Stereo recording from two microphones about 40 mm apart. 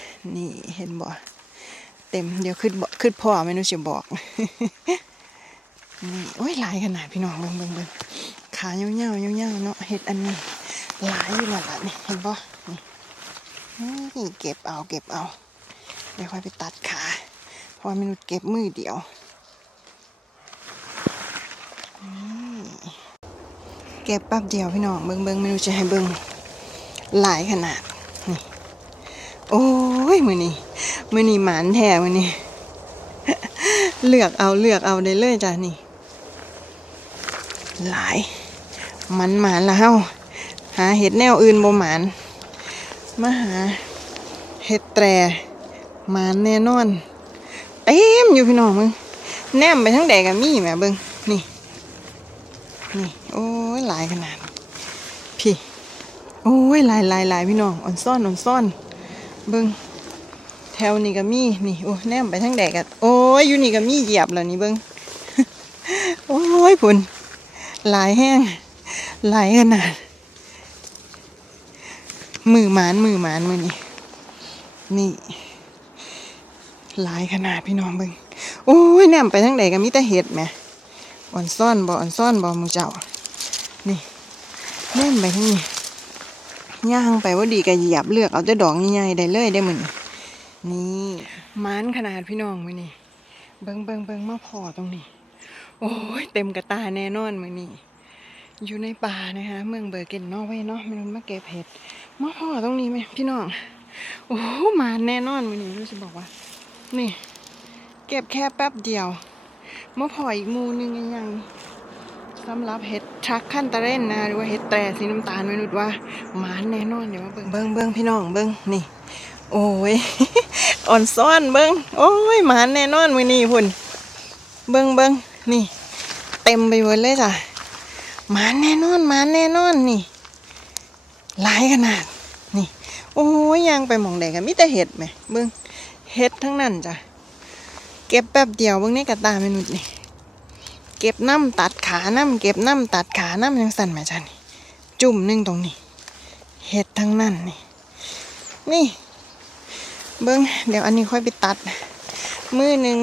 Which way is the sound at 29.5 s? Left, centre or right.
Centre.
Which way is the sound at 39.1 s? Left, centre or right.
Centre.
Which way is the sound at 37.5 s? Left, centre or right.
Centre.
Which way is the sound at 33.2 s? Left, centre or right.
Right.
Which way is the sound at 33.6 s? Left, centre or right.
Centre.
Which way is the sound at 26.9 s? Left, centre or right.
Centre.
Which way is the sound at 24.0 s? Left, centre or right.
Centre.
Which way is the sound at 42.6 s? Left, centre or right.
Centre.